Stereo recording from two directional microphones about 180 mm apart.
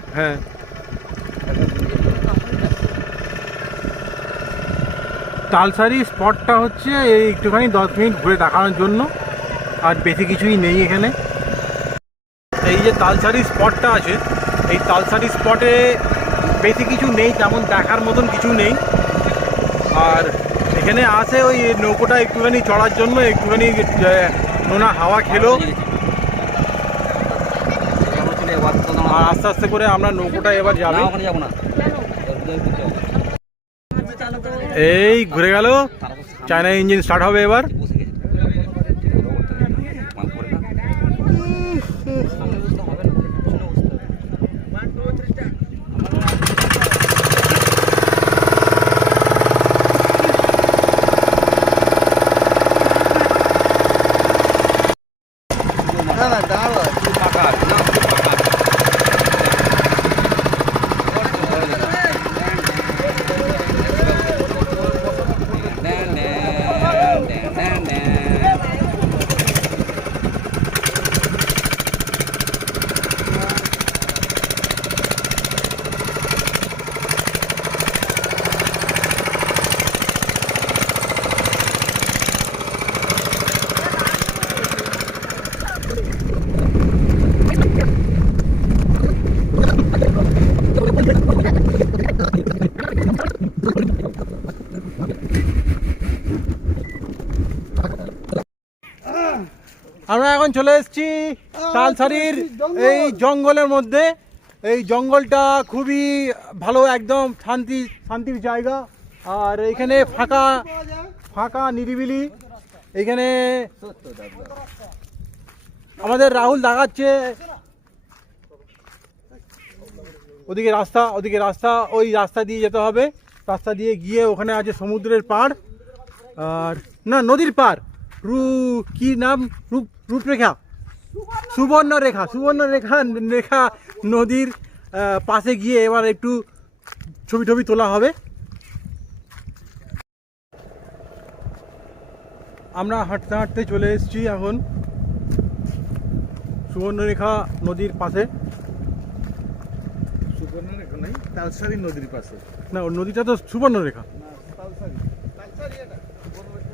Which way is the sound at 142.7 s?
Centre (ahead or behind).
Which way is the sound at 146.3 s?
10° left (ahead or behind).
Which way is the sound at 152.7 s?
10° left (ahead or behind).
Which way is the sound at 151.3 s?
60° left (ahead or behind).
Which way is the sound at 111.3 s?
Centre (ahead or behind).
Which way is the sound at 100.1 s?
Centre (ahead or behind).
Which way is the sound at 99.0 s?
55° left (ahead or behind).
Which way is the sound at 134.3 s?
10° left (ahead or behind).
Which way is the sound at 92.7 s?
Centre (ahead or behind).